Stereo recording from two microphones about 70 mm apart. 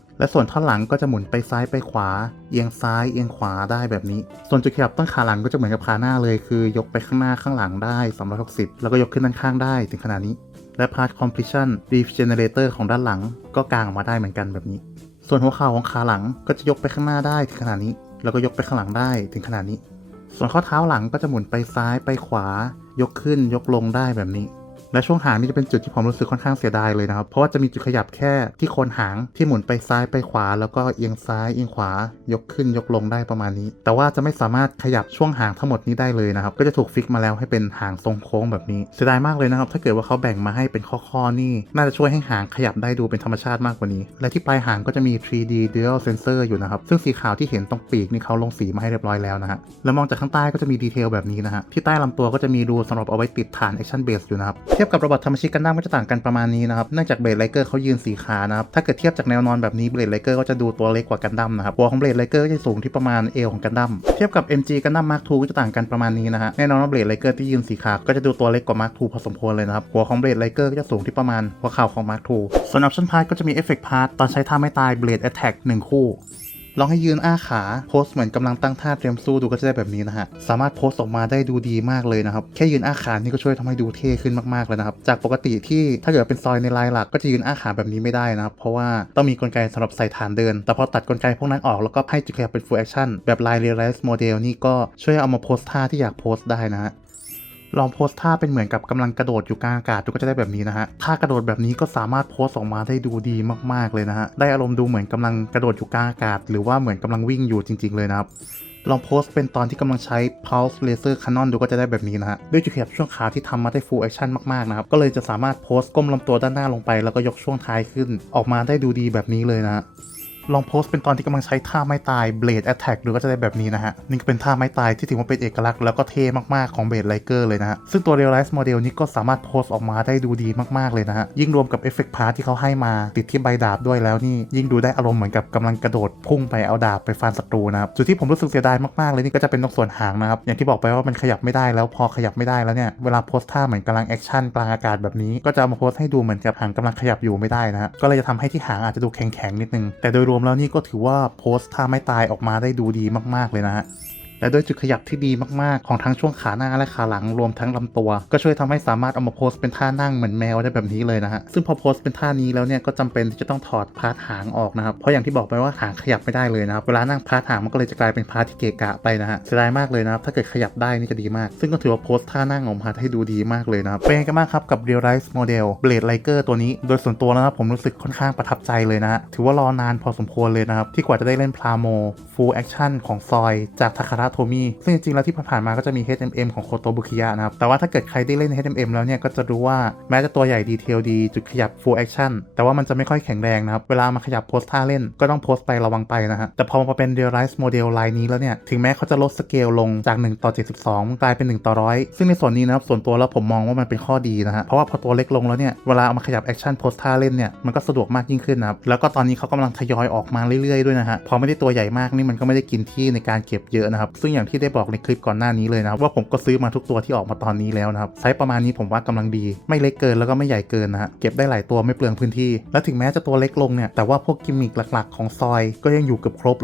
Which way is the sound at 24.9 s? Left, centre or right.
Left.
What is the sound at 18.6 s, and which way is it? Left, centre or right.
Speech, left.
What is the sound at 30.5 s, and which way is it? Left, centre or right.
Speech, left.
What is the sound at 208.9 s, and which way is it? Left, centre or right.
Speech, centre.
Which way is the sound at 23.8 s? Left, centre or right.
Left.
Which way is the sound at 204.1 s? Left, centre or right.
Left.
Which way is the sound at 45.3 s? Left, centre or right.
Left.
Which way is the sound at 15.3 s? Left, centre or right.
Left.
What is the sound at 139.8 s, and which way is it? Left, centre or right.
Speech, left.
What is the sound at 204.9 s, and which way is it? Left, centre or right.
Speech, left.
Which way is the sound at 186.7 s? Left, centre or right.
Left.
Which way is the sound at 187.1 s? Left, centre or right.
Left.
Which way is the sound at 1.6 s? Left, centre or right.
Left.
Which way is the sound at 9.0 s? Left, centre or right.
Left.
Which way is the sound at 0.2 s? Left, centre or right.
Left.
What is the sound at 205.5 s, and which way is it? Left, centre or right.
Speech, left.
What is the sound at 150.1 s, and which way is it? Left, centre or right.
Speech, left.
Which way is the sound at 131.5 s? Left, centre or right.
Left.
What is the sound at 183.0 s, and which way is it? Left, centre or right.
Speech, left.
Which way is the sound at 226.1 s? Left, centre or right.
Left.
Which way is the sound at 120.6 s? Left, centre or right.
Centre.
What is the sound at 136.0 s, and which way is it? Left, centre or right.
Speech, left.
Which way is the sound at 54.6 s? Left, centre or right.
Centre.